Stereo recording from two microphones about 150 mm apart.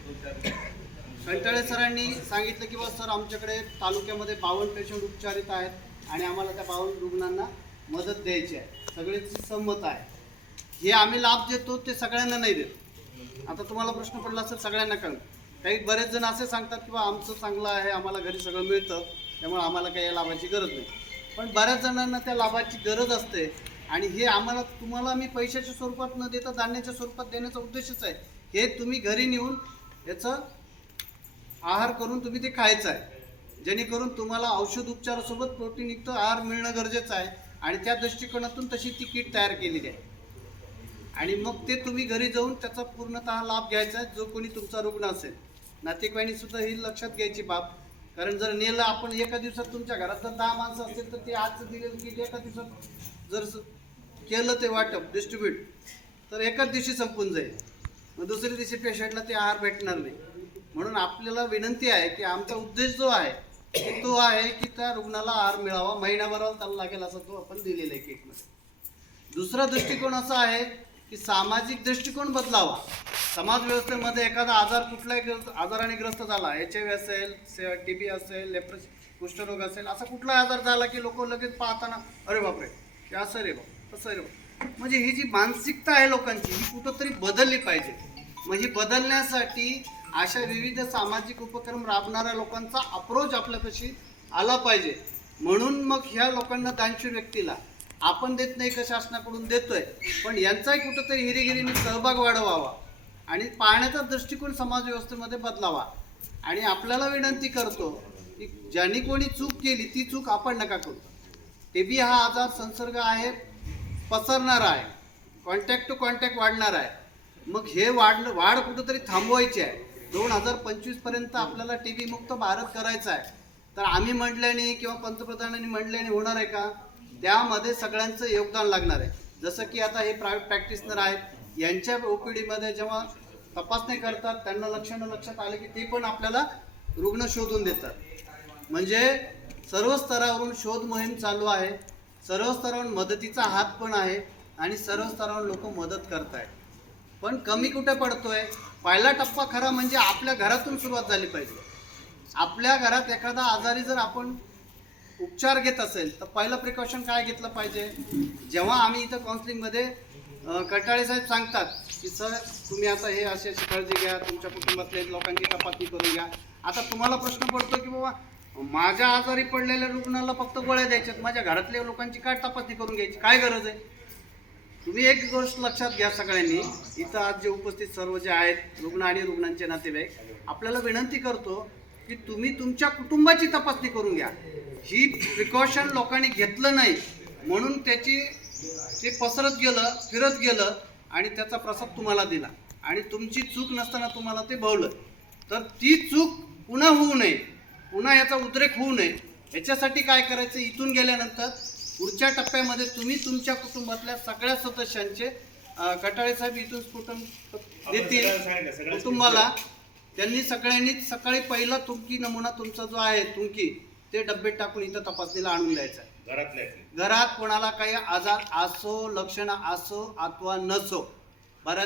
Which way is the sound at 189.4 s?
5° left (ahead or behind).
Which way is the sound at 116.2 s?
Centre (ahead or behind).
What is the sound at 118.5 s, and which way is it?
Speech, 25° right (ahead or behind).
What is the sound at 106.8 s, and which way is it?
Speech, centre (ahead or behind).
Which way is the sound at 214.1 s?
5° right (ahead or behind).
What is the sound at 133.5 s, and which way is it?
A man's voice, 30° right (ahead or behind).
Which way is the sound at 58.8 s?
Centre (ahead or behind).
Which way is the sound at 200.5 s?
10° right (ahead or behind).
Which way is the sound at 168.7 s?
10° left (ahead or behind).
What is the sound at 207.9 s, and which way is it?
A man's voice, 60° right (ahead or behind).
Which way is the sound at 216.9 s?
15° left (ahead or behind).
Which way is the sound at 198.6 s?
10° right (ahead or behind).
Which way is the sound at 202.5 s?
Centre (ahead or behind).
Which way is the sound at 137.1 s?
30° right (ahead or behind).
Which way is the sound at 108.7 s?
5° right (ahead or behind).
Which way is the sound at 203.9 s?
Centre (ahead or behind).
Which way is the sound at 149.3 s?
Centre (ahead or behind).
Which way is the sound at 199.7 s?
10° left (ahead or behind).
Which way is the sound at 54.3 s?
Centre (ahead or behind).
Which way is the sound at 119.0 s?
5° right (ahead or behind).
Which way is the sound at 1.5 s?
5° right (ahead or behind).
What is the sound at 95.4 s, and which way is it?
A man's voice, 10° right (ahead or behind).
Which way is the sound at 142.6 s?
30° right (ahead or behind).